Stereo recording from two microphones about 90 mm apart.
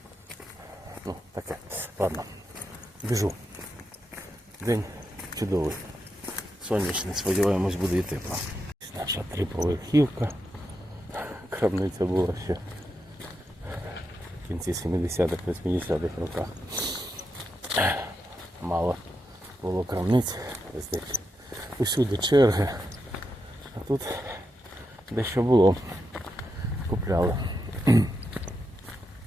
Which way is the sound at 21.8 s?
55° right (ahead or behind).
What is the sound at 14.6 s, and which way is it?
Speech, 35° right (ahead or behind).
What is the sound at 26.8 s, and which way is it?
Speech, 35° right (ahead or behind).